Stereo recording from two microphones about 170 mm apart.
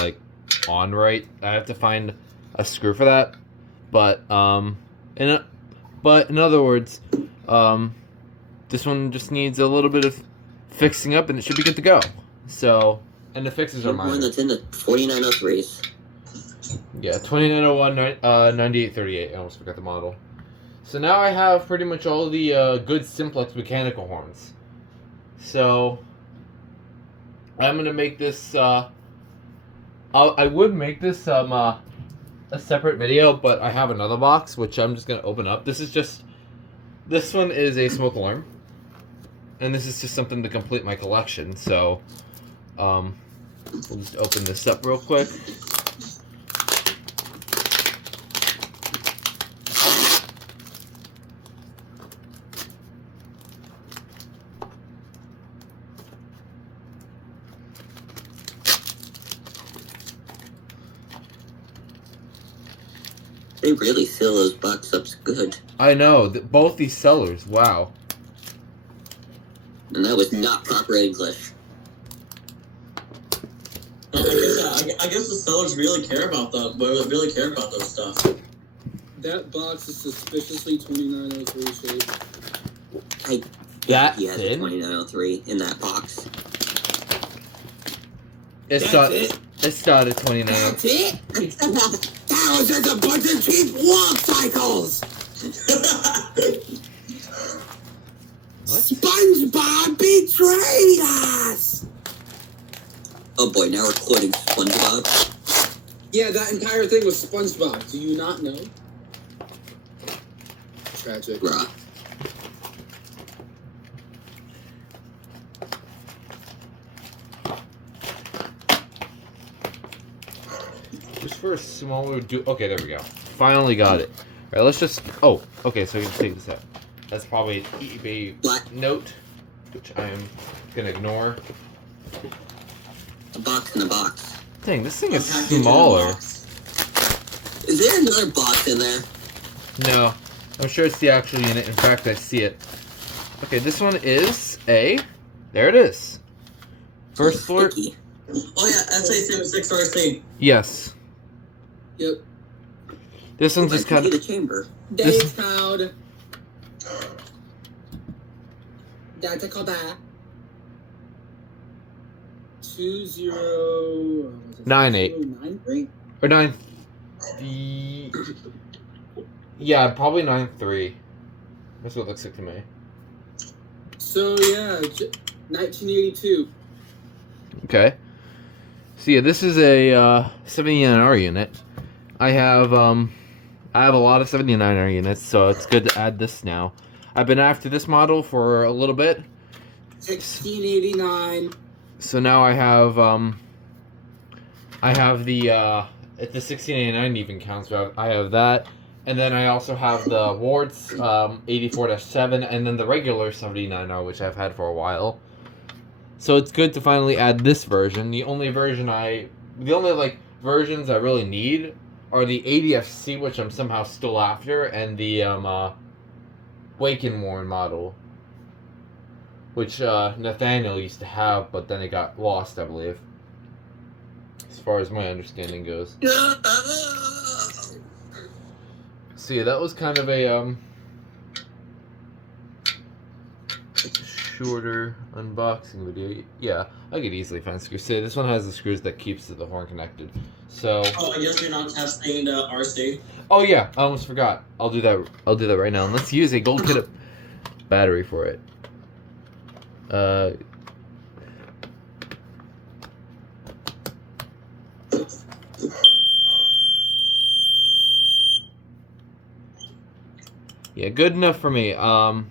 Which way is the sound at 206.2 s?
40° left (ahead or behind).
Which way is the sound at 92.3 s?
65° right (ahead or behind).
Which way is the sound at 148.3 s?
65° right (ahead or behind).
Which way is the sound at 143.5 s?
55° left (ahead or behind).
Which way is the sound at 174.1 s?
65° right (ahead or behind).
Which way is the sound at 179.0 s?
60° left (ahead or behind).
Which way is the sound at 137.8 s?
65° right (ahead or behind).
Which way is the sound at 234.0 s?
20° left (ahead or behind).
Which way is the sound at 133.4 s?
65° right (ahead or behind).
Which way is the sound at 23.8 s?
40° left (ahead or behind).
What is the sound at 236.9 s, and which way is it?
Speech, 40° left (ahead or behind).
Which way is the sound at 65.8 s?
55° left (ahead or behind).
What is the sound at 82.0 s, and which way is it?
Bird, 20° left (ahead or behind).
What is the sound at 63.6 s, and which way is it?
Speech, 65° right (ahead or behind).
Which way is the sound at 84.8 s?
65° right (ahead or behind).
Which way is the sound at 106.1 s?
65° right (ahead or behind).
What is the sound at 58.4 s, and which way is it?
Tearing, 20° left (ahead or behind).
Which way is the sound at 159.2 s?
65° right (ahead or behind).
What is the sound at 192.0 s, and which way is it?
Speech, 55° left (ahead or behind).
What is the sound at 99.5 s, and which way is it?
Speech, 65° right (ahead or behind).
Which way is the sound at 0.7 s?
50° left (ahead or behind).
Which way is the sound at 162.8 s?
70° right (ahead or behind).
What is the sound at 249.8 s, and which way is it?
Speech, 60° left (ahead or behind).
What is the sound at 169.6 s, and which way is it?
Speech, 40° left (ahead or behind).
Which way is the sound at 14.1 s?
65° right (ahead or behind).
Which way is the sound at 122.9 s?
50° left (ahead or behind).